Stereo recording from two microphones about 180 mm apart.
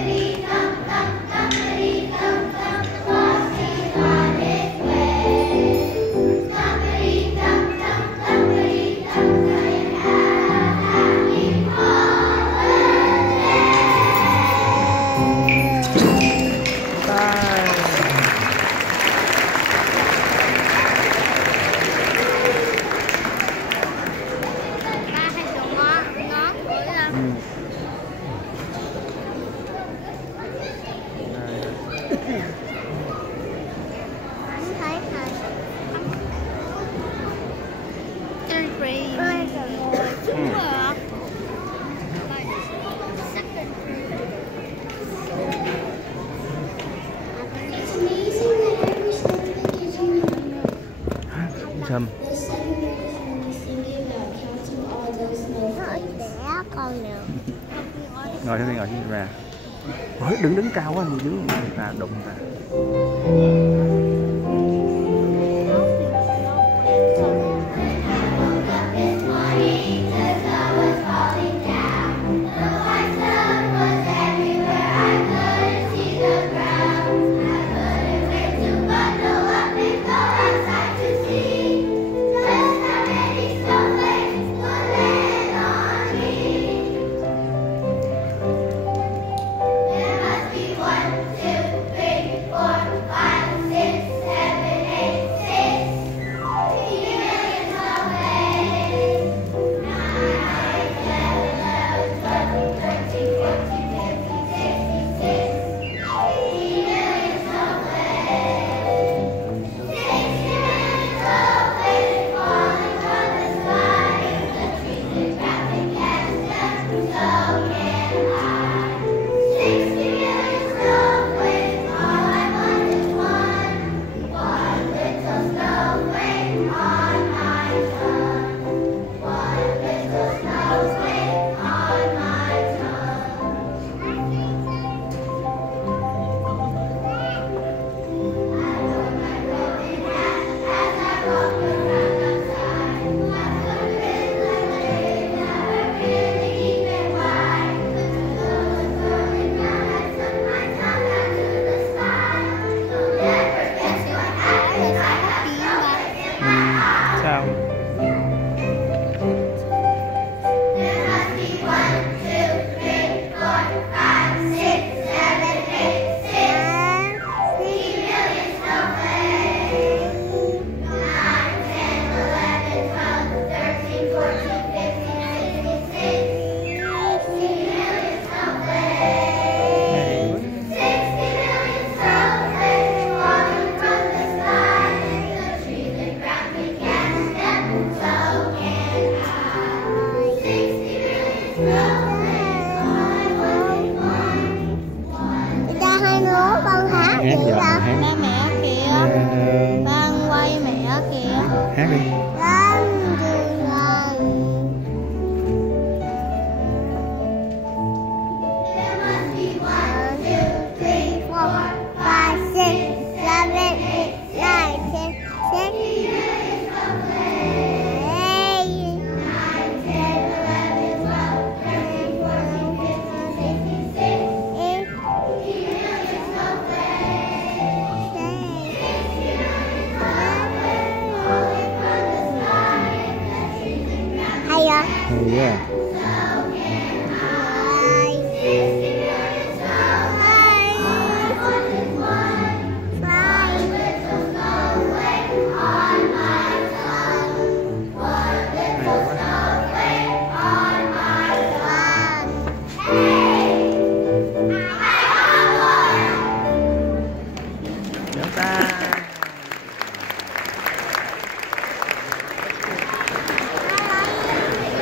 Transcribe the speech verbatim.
Trâm. Ngồi theo đi, ngồi theo ra. Ôi, đứng đứng cao quá, đứng người ta đụng người ta. Hát giờ hát. Ba mẹ kìa. Yeah. Ba quay mẹ kìa. Hát đi. Yeah.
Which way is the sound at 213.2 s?
5° right (ahead or behind).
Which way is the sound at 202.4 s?
15° right (ahead or behind).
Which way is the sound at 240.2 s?
35° right (ahead or behind).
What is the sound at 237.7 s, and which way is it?
Music, 40° right (ahead or behind).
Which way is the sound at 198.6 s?
15° right (ahead or behind).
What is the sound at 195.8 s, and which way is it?
Music, 20° right (ahead or behind).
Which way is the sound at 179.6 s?
10° right (ahead or behind).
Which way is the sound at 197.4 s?
20° right (ahead or behind).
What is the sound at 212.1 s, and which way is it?
Music, 10° right (ahead or behind).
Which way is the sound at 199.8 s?
15° right (ahead or behind).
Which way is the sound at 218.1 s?
5° right (ahead or behind).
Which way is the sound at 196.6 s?
15° right (ahead or behind).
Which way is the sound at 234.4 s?
10° right (ahead or behind).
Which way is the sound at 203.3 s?
25° right (ahead or behind).